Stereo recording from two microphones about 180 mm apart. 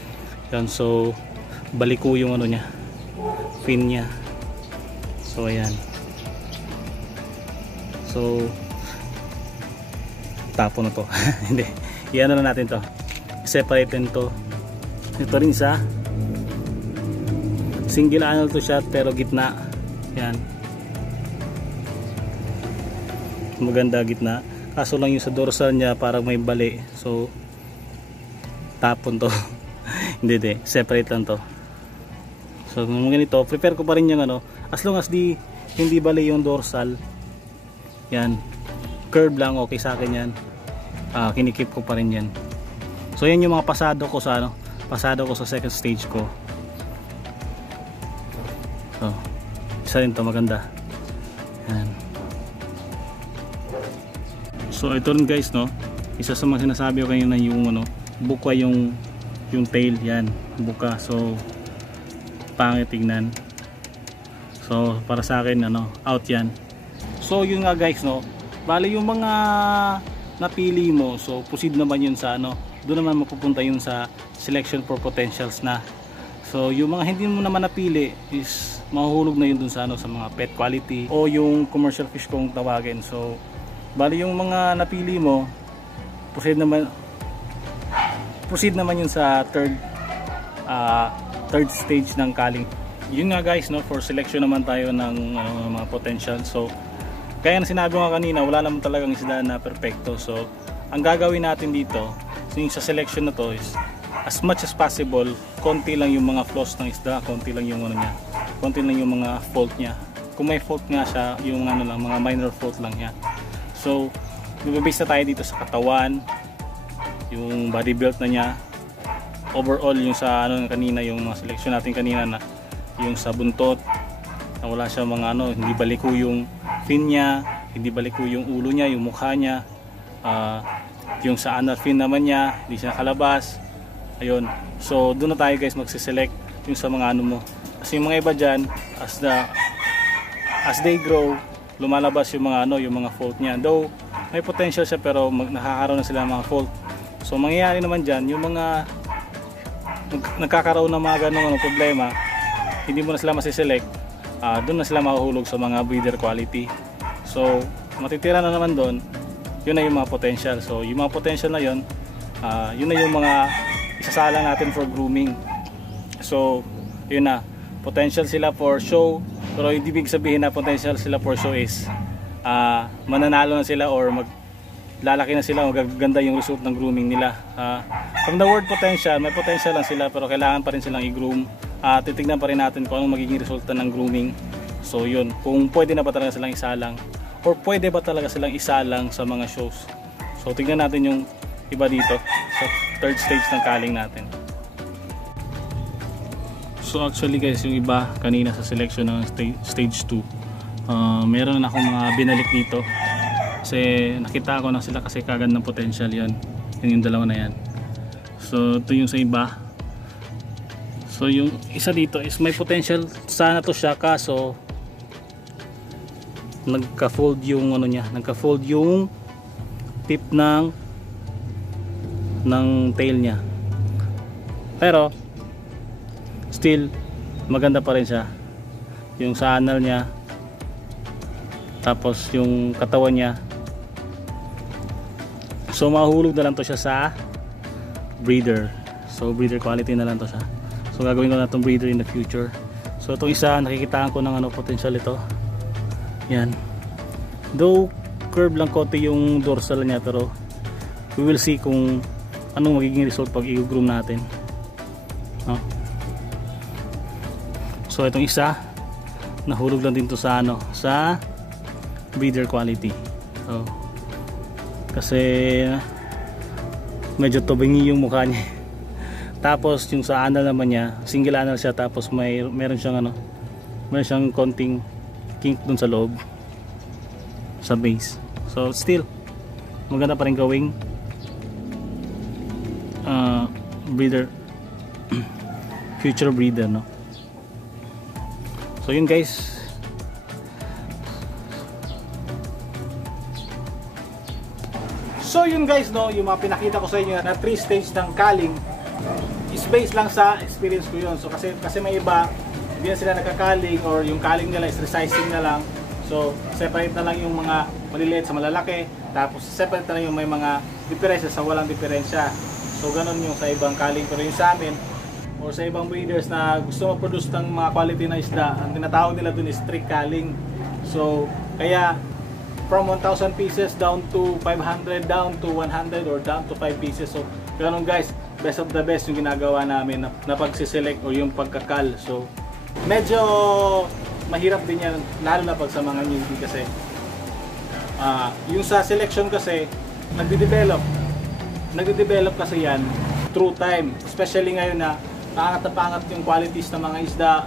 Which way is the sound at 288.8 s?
5° left (ahead or behind).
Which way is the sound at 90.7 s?
10° right (ahead or behind).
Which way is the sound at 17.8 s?
10° left (ahead or behind).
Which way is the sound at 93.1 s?
Centre (ahead or behind).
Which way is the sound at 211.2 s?
Centre (ahead or behind).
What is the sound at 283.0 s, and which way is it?
Speech, 5° right (ahead or behind).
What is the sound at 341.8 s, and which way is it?
Speech, 5° right (ahead or behind).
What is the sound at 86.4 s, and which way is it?
Speech, 10° right (ahead or behind).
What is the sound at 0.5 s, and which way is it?
Speech, centre (ahead or behind).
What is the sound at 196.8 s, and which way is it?
Speech, centre (ahead or behind).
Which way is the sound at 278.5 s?
5° left (ahead or behind).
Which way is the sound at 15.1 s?
15° left (ahead or behind).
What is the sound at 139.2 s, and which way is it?
Speech, centre (ahead or behind).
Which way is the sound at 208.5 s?
Centre (ahead or behind).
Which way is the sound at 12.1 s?
10° left (ahead or behind).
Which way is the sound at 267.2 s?
10° right (ahead or behind).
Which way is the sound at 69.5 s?
10° right (ahead or behind).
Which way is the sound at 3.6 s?
Centre (ahead or behind).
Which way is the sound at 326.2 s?
Centre (ahead or behind).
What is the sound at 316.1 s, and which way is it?
Speech, 5° right (ahead or behind).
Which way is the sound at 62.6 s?
5° right (ahead or behind).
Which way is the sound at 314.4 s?
5° right (ahead or behind).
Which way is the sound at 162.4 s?
Centre (ahead or behind).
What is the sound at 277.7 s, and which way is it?
Speech, centre (ahead or behind).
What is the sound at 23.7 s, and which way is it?
Speech, 5° left (ahead or behind).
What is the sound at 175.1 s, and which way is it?
Speech, centre (ahead or behind).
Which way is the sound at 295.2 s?
Centre (ahead or behind).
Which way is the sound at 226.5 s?
5° right (ahead or behind).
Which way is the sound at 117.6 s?
Centre (ahead or behind).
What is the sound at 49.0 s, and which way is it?
Speech, 10° left (ahead or behind).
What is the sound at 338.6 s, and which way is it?
Speech, centre (ahead or behind).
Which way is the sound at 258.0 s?
Centre (ahead or behind).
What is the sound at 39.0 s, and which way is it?
Speech, 10° left (ahead or behind).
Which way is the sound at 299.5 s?
Centre (ahead or behind).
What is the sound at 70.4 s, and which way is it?
Speech, 10° right (ahead or behind).